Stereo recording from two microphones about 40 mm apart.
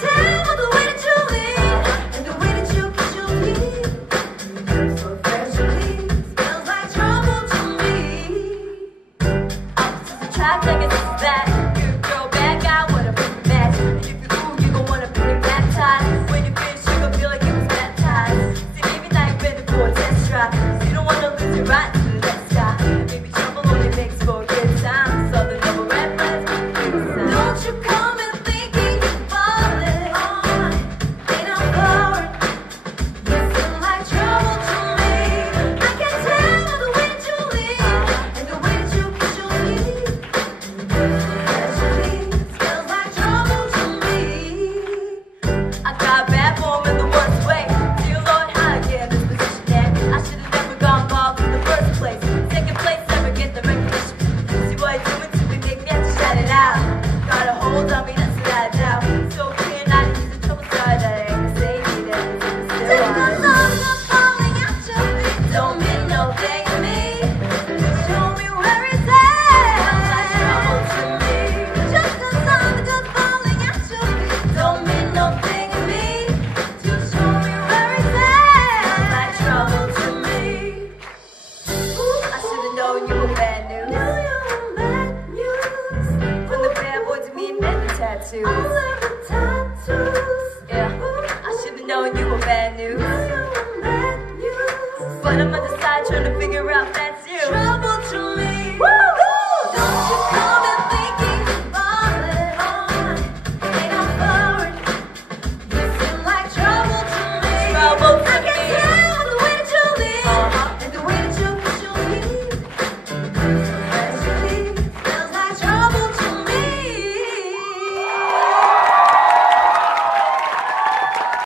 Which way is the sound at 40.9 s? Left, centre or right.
Right.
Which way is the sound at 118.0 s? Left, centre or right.
Right.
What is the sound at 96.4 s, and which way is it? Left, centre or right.
Speech, right.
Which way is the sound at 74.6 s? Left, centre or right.
Right.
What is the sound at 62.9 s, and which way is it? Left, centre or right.
Music, right.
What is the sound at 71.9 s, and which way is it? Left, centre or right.
Music, right.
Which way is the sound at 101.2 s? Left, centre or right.
Right.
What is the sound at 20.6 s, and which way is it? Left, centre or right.
Music, right.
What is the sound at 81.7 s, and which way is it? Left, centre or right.
Music, right.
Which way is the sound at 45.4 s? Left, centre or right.
Right.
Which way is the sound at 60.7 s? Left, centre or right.
Right.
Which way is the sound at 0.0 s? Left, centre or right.
Right.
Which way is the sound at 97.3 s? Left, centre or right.
Right.